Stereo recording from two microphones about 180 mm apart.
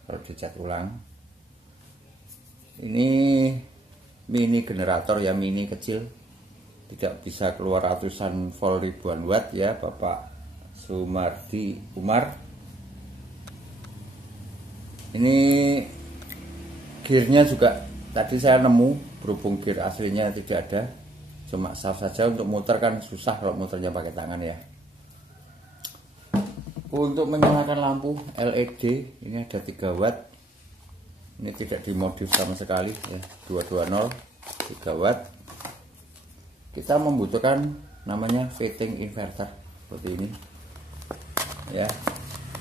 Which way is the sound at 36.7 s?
25° right (ahead or behind).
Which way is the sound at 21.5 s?
30° right (ahead or behind).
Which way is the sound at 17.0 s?
25° right (ahead or behind).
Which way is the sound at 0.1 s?
35° right (ahead or behind).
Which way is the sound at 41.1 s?
15° right (ahead or behind).